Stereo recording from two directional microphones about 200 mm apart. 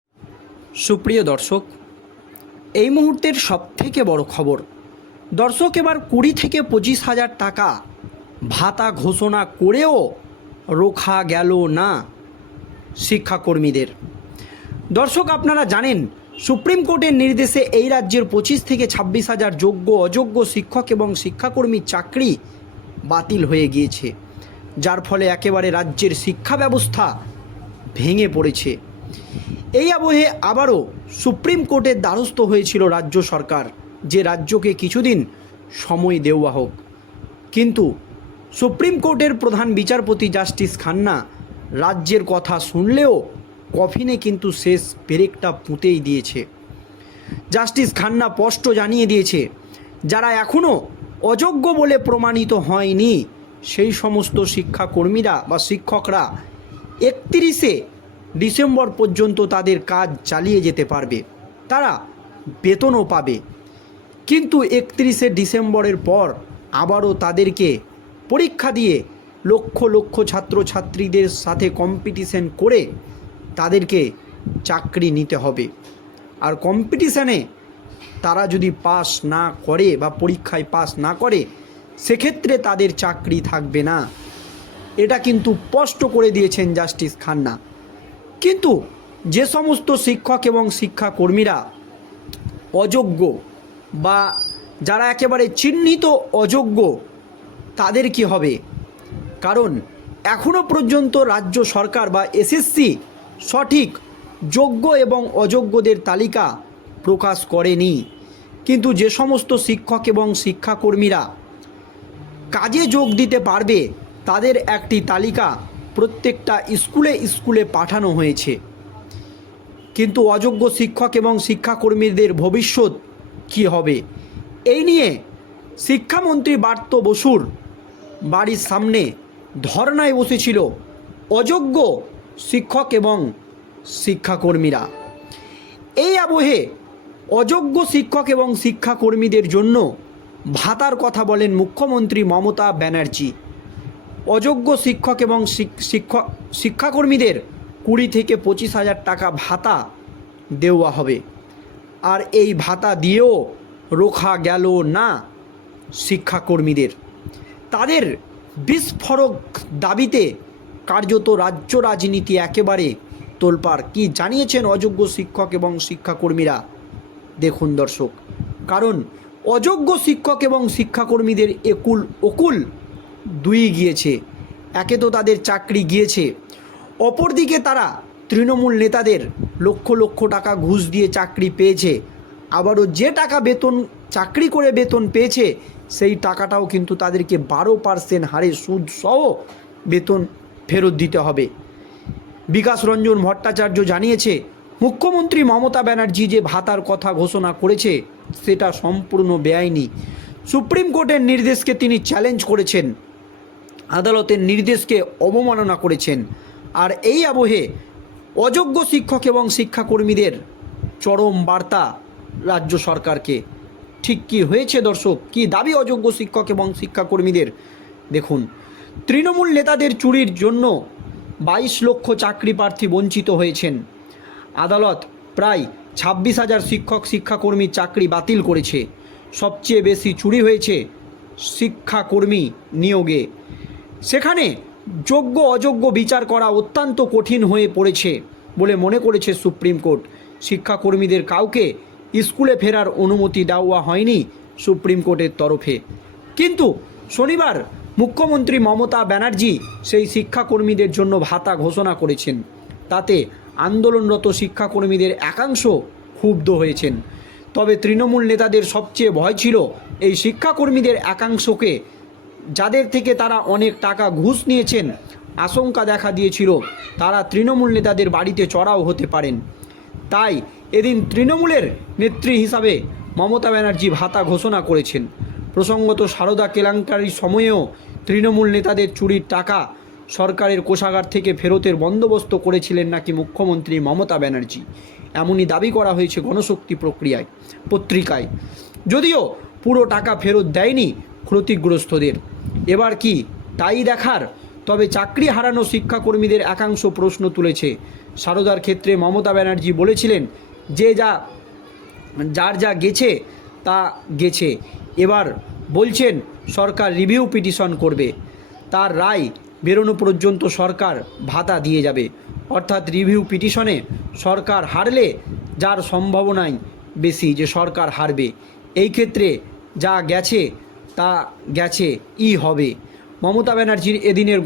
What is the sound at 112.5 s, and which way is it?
A man's voice, 50° left (ahead or behind).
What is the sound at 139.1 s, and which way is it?
A man's voice, 50° left (ahead or behind).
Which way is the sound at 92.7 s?
50° left (ahead or behind).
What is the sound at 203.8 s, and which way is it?
Speech, 50° left (ahead or behind).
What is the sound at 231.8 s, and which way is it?
A man's voice, 55° left (ahead or behind).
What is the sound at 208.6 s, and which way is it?
A man's voice, 50° left (ahead or behind).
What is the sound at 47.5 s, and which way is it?
A man's voice, 50° left (ahead or behind).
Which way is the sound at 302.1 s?
50° left (ahead or behind).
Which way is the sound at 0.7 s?
50° left (ahead or behind).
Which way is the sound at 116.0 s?
50° left (ahead or behind).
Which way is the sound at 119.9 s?
50° left (ahead or behind).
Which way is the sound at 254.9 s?
50° left (ahead or behind).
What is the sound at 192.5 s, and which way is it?
Speech, 50° left (ahead or behind).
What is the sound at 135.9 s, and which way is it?
Speech, 50° left (ahead or behind).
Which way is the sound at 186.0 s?
50° left (ahead or behind).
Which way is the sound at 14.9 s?
45° left (ahead or behind).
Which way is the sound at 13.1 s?
50° left (ahead or behind).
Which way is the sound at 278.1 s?
50° left (ahead or behind).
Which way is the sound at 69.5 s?
45° left (ahead or behind).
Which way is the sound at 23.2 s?
45° left (ahead or behind).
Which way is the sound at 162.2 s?
50° left (ahead or behind).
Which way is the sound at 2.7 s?
50° left (ahead or behind).